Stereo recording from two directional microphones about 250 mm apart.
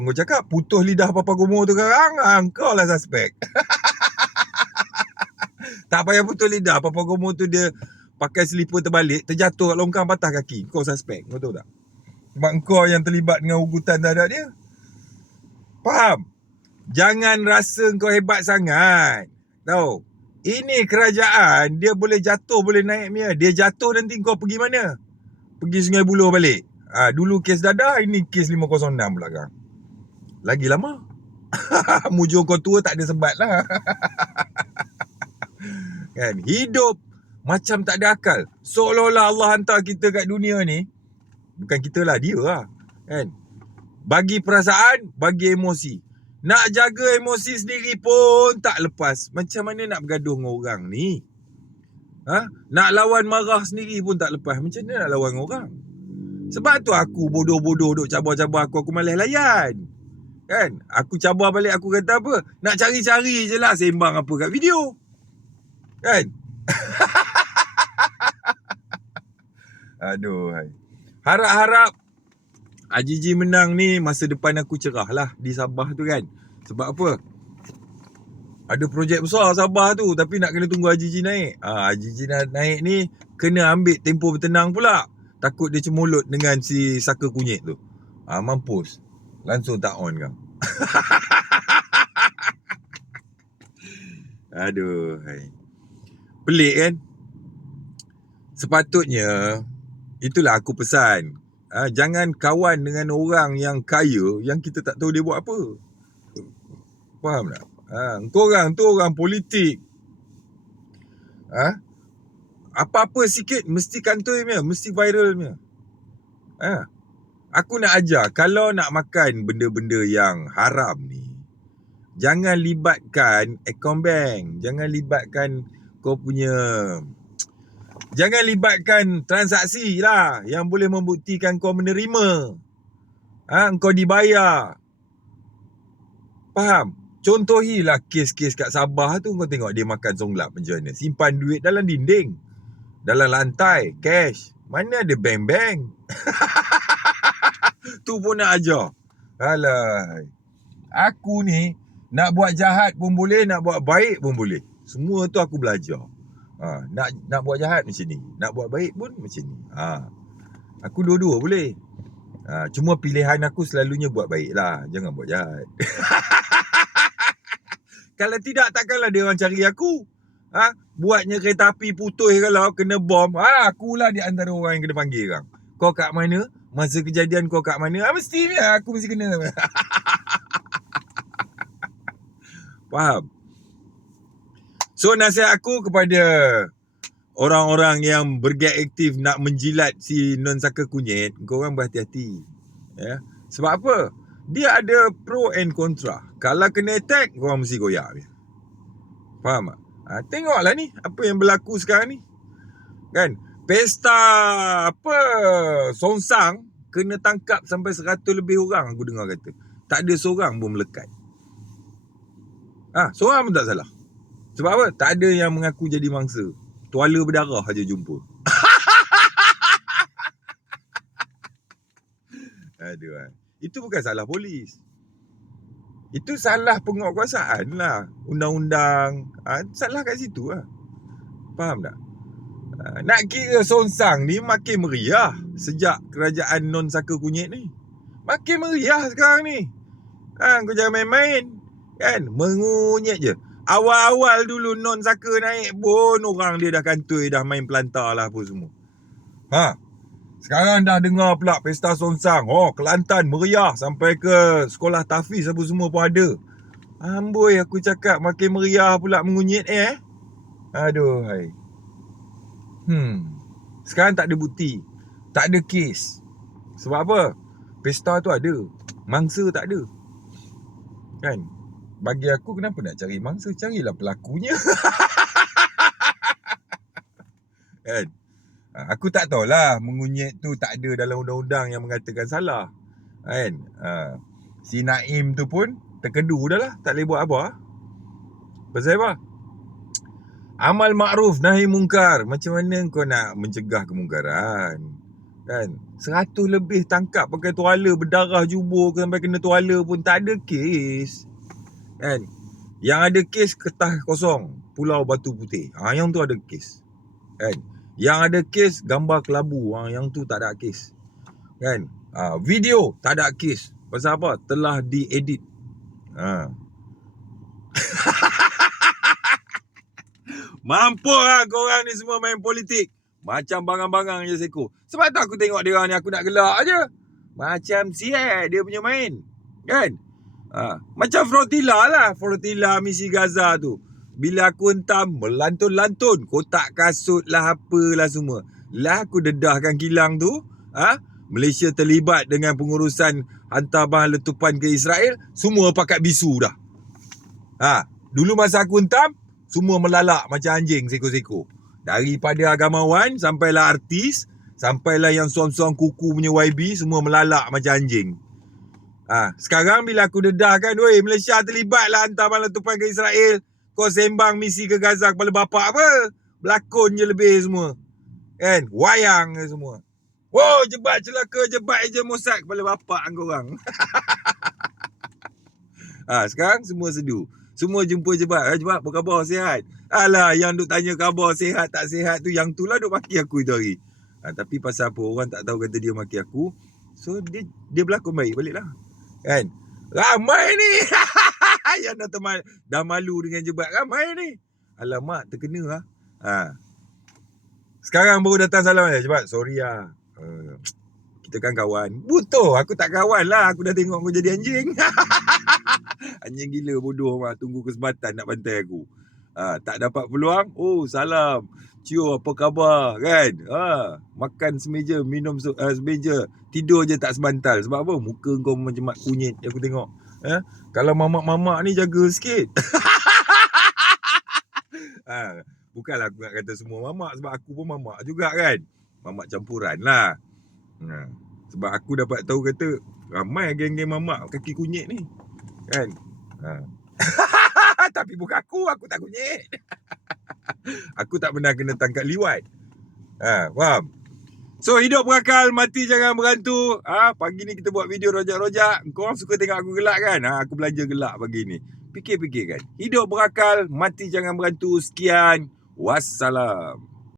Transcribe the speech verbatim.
Kau cakap putus lidah Papa Gomo tu sekarang, kau lah suspek. Tak payah putus lidah. Papa Gomo tu dia pakai selipar terbalik, terjatuh kat longkang, patah kaki. Kau suspek, kau tahu tak? Sebab kau yang terlibat dengan ugutan terhadap dia. Faham? Jangan rasa kau hebat sangat. Tahu? Ini kerajaan, dia boleh jatuh, boleh naik punya. Dia jatuh nanti kau pergi mana? Pergi Sungai Buloh balik. Ha, dulu kes Dadah, ini kes lima kosong enam belakang. Lagi lama. Mujur kau tua tak ada sebat lah. Kan? Hidup macam tak ada akal. Seolah-olah Allah hantar kita kat dunia ni. Bukan kita lah, dia lah. Kan? Bagi perasaan, bagi emosi. Nak jaga emosi sendiri pun tak lepas. Macam mana nak bergaduh dengan orang ni? Ha? Nak lawan marah sendiri pun tak lepas. Macam mana nak lawan dengan orang? Sebab tu aku bodoh-bodoh duk cabar-cabar aku. Aku malas layan. Kan? Aku cabar balik, aku kata apa? Nak cari-cari je lah sembang apa kat video. Kan? Aduh. Harap-harap Haji G menang ni, masa depan aku cerah lah di Sabah tu kan. Sebab apa? Ada projek besar Sabah tu, tapi nak kena tunggu Haji G naik. Ha, Haji G naik ni kena ambil tempoh bertenang pula. Takut dia cemulut dengan si saka kunyit tu. Ha, mampus. Langsung tak on kau. Aduh. Hai. Pelik kan? Sepatutnya, itulah aku pesan. Ha, jangan kawan dengan orang yang kaya yang kita tak tahu dia buat apa. Faham tak? Ha, korang tu orang politik. Ha? Apa-apa sikit mesti kantoi punya, mesti viral punya. Ha? Aku nak ajar, kalau nak makan benda-benda yang haram ni, jangan libatkan Accombank, jangan libatkan kau punya, jangan libatkan transaksi lah yang boleh membuktikan kau menerima. Ha, kau dibayar. Faham? Contohilah kes-kes kat Sabah tu, kau tengok dia makan songlap macam mana. Simpan duit dalam dinding, dalam lantai, cash. Mana ada bank-bank? Tu pun nak ajar. Alah. Aku ni nak buat jahat pun boleh, nak buat baik pun boleh. Semua tu aku belajar. Ha, nak nak buat jahat macam ni, nak buat baik pun macam ni. Ha, aku dua-dua boleh. Ha, cuma pilihan aku selalunya buat baik lah, jangan buat jahat. Kalau tidak, takkanlah dia orang cari aku. Ha, buatnya kereta api putus kalau kena bom. Ha, akulah di antara orang yang kena panggil orang. Kau kat mana? Masa kejadian kau kat mana? Ha, mestinya aku mesti kena. Faham? So nasihat aku kepada orang-orang yang bergerak aktif nak menjilat si non saka kunyit, korang berhati-hati. Ya. Sebab apa? Dia ada pro and kontra. Kalau kena attack, korang mesti goyak. Faham tak? Ha, tengoklah ni apa yang berlaku sekarang ni. Kan? Pesta apa? Songsang kena tangkap sampai seratus lebih orang, aku dengar kata. Tak ada seorang pun melekat. Ha, seorang pun tak salah. Sebab apa? Tak ada yang mengaku jadi mangsa. Tuala berdarah aja jumpa. Aduh. Itu bukan salah polis. Itu salah penguatkuasaan lah. Undang-undang. Ha, salah kat situ lah. Faham tak? Nak kira Sonsang ni makin meriah sejak kerajaan non saka kunyit ni. Makin meriah sekarang ni. Ha, kau jangan main-main. Kan? Mengunyit je. Awal-awal dulu non saka naik pun orang dia dah kantoi, dah main pelantar lah apa semua. Ha. Sekarang dah dengar pula pesta Sonsang. Oh, Kelantan meriah sampai ke sekolah tahfiz apa semua pun ada. Amboi aku cakap makin meriah pula mengunyit eh. Aduh hai. Hmm. Sekarang tak ada bukti. Tak ada kes. Sebab apa? Pesta tu ada, mangsa tak ada. Kan? Bagi aku kenapa nak cari mangsa? Carilah pelakunya. Kan? Aku tak tahulah mengunyit tu tak ada dalam undang-undang yang mengatakan salah. Kan? Ha. Si Naim tu pun terkedu dah lah. Tak boleh buat apa. Pasal apa? Amal makruf nahi mungkar. Macam mana kau nak mencegah kemungkaran? Kan? Seratus lebih tangkap pakai tuala berdarah jubur sampai kena tuala pun tak ada kes. Kan? Yang ada kes Ketah Kosong, Pulau Batu Putih. Ha, yang tu ada kes. Kan? Yang ada kes gambar kelabu. Ha, yang tu tak ada kes. Kan? Ha, video tak ada kes. Pasal apa? Telah diedit. Ha. Mampu lah korang ni semua main politik. Macam bangang-bangang je seko. Sebab tu aku tengok dia ni aku nak gelak aje. Macam sial dia punya main. Kan? Ha. Macam Frotilla lah. Frotilla misi Gaza tu. Bila aku hentam melantun-lantun kotak kasut lah apalah semua. Lah aku dedahkan kilang tu. Ha? Malaysia terlibat dengan pengurusan hantar bahan letupan ke Israel. Semua pakat bisu dah. Ha. Dulu masa aku hentam, semua melalak macam anjing seko-seko. Daripada agamawan sampailah artis, sampailah yang suam-suam kuku punya Y B, semua melalak macam anjing. Ha. Sekarang bila aku dedahkan, weh Malaysia terlibat lah hantar bahan letupan ke Israel. Kau sembang misi ke Gaza kepala bapak apa? Berlakon je lebih semua. Kan? Wayang je semua. Wow, jebat celaka, jebat je Mossad kepala bapak korang. Ha, sekarang semua sedu. Semua jumpa jebat. Ha, jebat, apa khabar? Sihat? Alah, yang duk tanya khabar sihat tak sihat tu, yang tu lah duk maki aku itu hari. Ha, tapi pasal apa? Orang tak tahu kata dia maki aku. So, dia dia berlakon baik balik lah. Kan? Ramai ni. Yang dah, teman, dah malu dengan jebat ramai ni. Alamak, terkena lah. Ha. Sekarang baru datang salam je. Jebat, sorry lah. Uh, kita kan kawan. Butuh, aku tak kawan lah. Aku dah tengok kau jadi anjing. Anjing gila bodoh mah. Tunggu kesempatan nak bantai aku. Ha, tak dapat peluang. Oh, salam. Cio, apa khabar? Kan? Ha, makan semeja, minum uh, semeja. Tidur je tak sebantal. Sebab apa? Muka kau macam mak kunyit. Aku tengok. Ha? Kalau mamak-mamak ni jaga sikit. Ha, bukanlah aku nak kata semua mamak. Sebab aku pun mamak juga kan. Mamak campuran lah. Ha, sebab aku dapat tahu kata ramai geng-geng mamak kaki kunyit ni. Kan? Ha. Tapi bukan aku. Aku tak kunyit. Aku tak pernah kena tangkap liwat. Ha, faham? So, hidup berakal, mati jangan berantu. Ha, pagi ni kita buat video rojak-rojak. Korang suka tengok aku gelak kan? Ha, aku belajar gelak pagi ni. Fikir-fikir kan? Hidup berakal, mati jangan berantu. Sekian. Wassalam.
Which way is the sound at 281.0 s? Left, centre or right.
Centre.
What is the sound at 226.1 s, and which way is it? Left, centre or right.
Speech, centre.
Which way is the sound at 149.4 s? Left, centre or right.
Centre.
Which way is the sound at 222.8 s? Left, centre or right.
Centre.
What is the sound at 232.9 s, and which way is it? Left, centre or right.
A man's voice, centre.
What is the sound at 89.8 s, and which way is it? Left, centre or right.
Speech, centre.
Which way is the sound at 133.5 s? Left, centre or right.
Centre.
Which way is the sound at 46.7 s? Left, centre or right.
Centre.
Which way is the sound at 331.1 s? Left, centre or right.
Centre.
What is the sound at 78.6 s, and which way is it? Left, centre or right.
Speech, centre.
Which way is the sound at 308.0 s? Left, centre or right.
Centre.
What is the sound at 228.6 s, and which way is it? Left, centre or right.
A man's voice, centre.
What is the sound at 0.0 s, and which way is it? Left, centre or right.
Speech, centre.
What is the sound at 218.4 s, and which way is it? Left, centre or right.
Snicker, centre.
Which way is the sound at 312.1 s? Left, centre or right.
Centre.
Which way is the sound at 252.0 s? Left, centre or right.
Centre.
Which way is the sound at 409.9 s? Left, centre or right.
Centre.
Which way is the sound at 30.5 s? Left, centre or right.
Centre.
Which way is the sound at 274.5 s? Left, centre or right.
Centre.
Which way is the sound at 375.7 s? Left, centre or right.
Centre.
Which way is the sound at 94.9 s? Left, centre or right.
Centre.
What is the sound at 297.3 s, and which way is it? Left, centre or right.
Speech, centre.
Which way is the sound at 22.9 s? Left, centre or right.
Centre.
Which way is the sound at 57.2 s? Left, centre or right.
Centre.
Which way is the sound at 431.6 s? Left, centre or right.
Centre.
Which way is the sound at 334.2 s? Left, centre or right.
Centre.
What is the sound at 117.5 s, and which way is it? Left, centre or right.
Speech, centre.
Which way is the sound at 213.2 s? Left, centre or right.
Centre.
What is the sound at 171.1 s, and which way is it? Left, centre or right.
Speech, centre.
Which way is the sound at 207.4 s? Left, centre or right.
Centre.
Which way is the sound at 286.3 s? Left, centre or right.
Centre.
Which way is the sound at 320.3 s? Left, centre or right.
Centre.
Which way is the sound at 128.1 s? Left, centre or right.
Centre.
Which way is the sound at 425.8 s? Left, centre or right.
Centre.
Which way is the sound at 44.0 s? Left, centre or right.
Centre.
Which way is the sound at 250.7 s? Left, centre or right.
Centre.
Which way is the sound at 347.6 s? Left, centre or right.
Centre.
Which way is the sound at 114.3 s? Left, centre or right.
Centre.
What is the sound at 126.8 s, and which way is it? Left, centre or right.
Speech, centre.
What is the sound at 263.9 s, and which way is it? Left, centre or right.
Speech, centre.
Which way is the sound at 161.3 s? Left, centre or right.
Centre.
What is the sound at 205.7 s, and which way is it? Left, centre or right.
Speech, centre.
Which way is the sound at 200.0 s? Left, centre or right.
Centre.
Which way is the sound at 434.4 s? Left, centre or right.
Centre.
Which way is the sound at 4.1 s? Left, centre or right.
Centre.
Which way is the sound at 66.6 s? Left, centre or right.
Centre.